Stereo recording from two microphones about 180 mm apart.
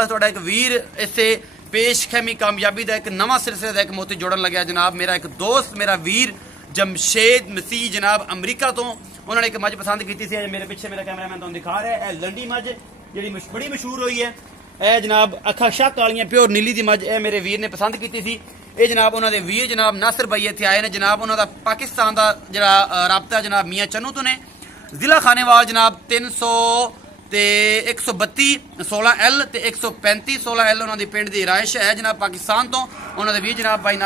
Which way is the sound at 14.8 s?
25° right (ahead or behind).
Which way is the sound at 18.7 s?
45° left (ahead or behind).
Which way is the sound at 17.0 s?
15° right (ahead or behind).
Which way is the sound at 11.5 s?
15° right (ahead or behind).